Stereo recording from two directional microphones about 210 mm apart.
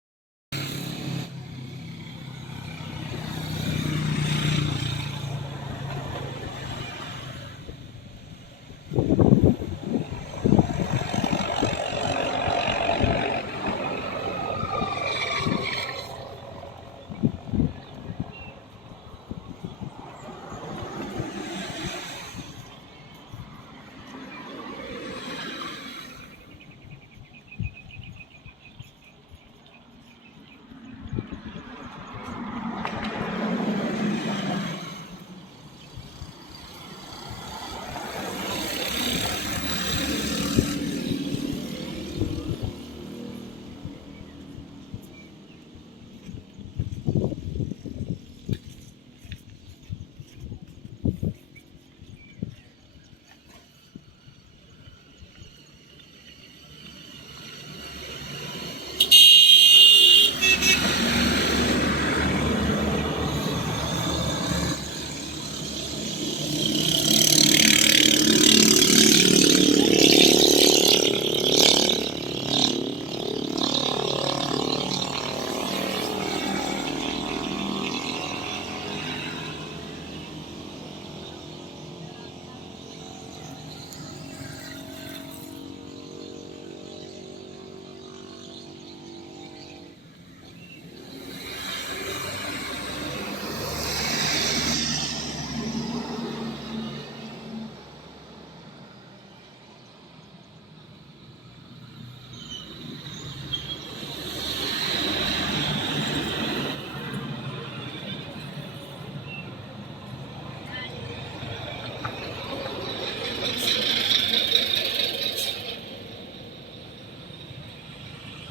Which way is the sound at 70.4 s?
20° left (ahead or behind).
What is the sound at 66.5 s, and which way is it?
Vehicle, 50° left (ahead or behind).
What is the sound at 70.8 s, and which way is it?
Ratchet, 5° left (ahead or behind).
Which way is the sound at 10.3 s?
50° left (ahead or behind).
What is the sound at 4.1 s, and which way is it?
Vehicle, 50° left (ahead or behind).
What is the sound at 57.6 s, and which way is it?
Fire alarm, 50° left (ahead or behind).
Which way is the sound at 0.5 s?
55° left (ahead or behind).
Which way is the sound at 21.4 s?
55° left (ahead or behind).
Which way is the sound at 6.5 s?
55° left (ahead or behind).